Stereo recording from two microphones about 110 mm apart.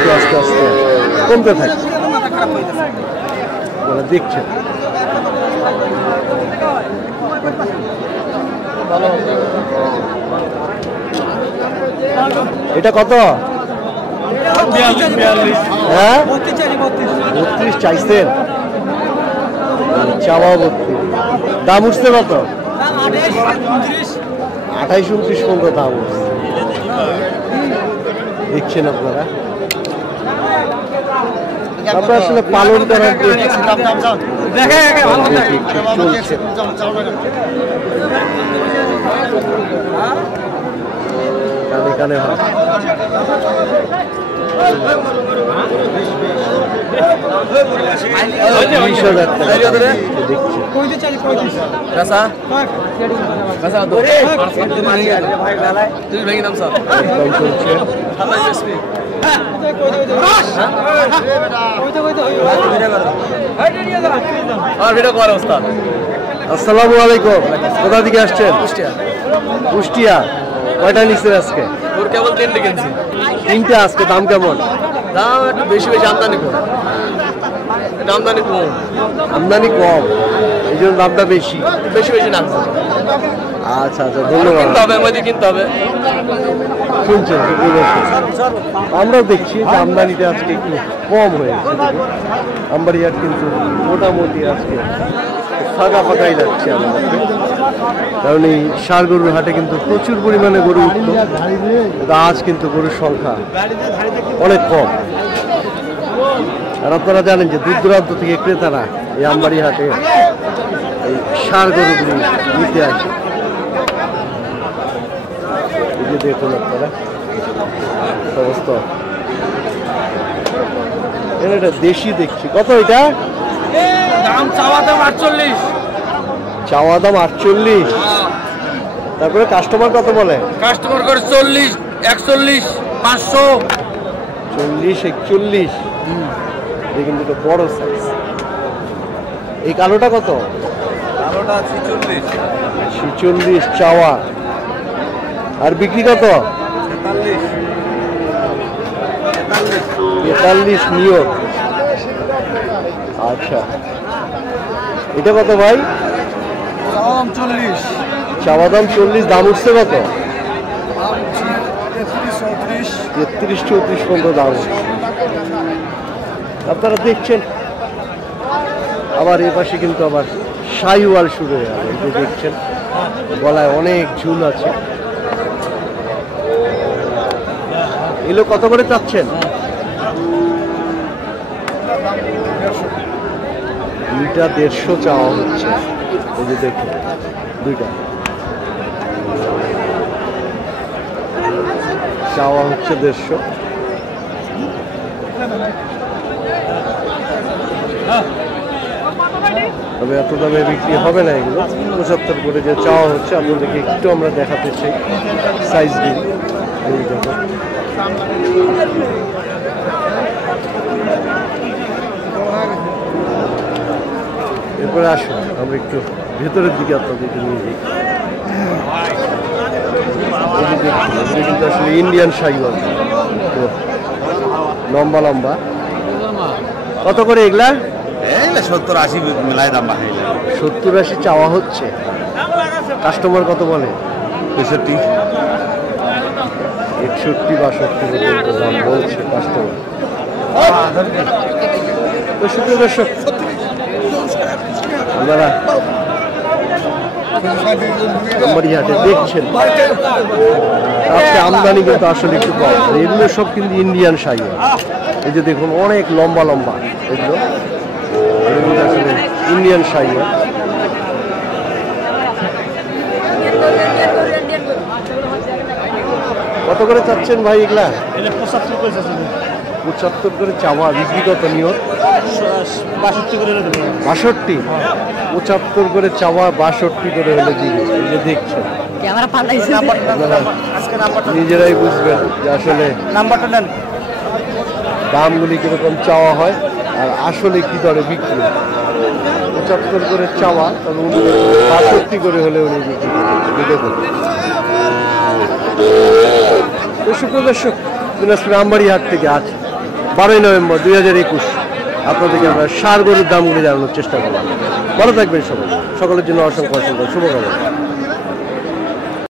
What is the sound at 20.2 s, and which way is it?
Speech, centre (ahead or behind).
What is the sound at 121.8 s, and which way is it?
Speech, centre (ahead or behind).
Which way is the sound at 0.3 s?
35° right (ahead or behind).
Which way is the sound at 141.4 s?
20° right (ahead or behind).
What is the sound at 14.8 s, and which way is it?
Speech, 20° left (ahead or behind).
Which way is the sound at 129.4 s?
10° left (ahead or behind).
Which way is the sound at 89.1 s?
10° right (ahead or behind).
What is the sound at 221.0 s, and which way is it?
A man's voice, 5° right (ahead or behind).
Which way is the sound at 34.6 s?
25° left (ahead or behind).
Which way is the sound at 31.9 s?
10° right (ahead or behind).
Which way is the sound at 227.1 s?
Centre (ahead or behind).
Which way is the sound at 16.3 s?
30° left (ahead or behind).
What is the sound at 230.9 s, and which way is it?
Speech, 5° right (ahead or behind).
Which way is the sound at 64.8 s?
15° right (ahead or behind).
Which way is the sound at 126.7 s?
5° left (ahead or behind).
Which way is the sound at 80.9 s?
5° left (ahead or behind).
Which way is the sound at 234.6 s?
30° right (ahead or behind).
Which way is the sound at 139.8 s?
5° left (ahead or behind).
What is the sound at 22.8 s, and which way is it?
Chatter, 35° left (ahead or behind).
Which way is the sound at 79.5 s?
5° left (ahead or behind).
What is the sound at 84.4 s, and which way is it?
Speech, centre (ahead or behind).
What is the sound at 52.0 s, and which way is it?
A man's voice, 15° right (ahead or behind).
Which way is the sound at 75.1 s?
5° left (ahead or behind).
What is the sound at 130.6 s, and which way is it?
A man's voice, 15° right (ahead or behind).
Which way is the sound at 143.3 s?
Centre (ahead or behind).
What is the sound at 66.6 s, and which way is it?
A man's voice, centre (ahead or behind).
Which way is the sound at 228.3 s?
40° right (ahead or behind).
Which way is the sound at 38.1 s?
25° right (ahead or behind).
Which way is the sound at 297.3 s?
5° left (ahead or behind).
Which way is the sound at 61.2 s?
15° right (ahead or behind).